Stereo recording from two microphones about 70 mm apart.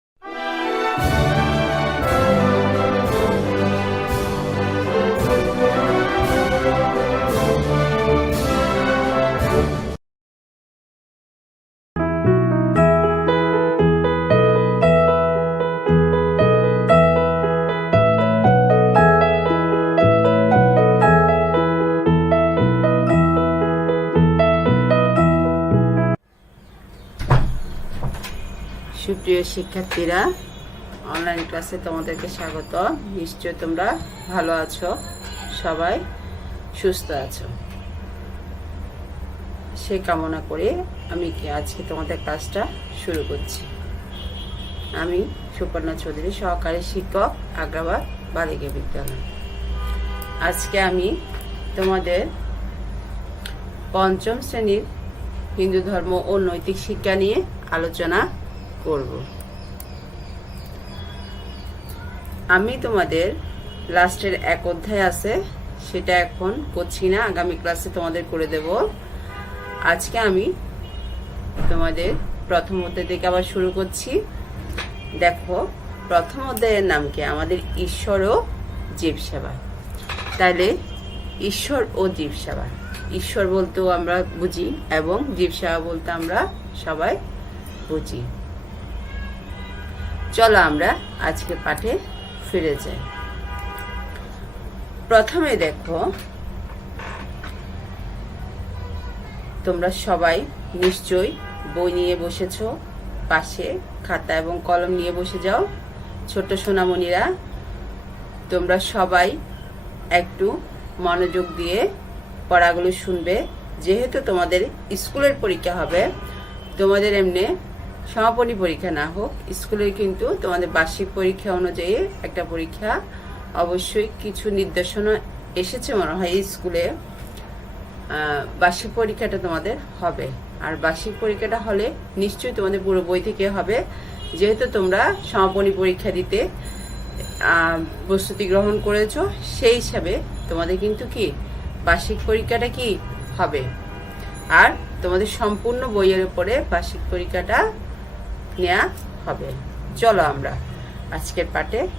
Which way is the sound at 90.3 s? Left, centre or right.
Centre.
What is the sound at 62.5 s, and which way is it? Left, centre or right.
A woman's voice, centre.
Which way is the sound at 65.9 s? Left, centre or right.
Centre.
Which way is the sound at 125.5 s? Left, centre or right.
Centre.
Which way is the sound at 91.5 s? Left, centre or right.
Right.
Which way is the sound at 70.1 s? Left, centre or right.
Centre.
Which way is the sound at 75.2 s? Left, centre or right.
Centre.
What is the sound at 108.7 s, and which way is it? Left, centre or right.
Speech, centre.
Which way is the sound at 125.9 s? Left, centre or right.
Centre.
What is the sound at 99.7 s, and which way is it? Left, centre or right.
A woman's voice, centre.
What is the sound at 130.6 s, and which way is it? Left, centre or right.
A woman's voice, centre.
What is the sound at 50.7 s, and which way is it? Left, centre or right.
A woman's voice, centre.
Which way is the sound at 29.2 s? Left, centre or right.
Centre.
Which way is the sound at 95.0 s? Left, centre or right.
Centre.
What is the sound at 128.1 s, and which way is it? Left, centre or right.
Speech, centre.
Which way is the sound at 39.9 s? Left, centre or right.
Centre.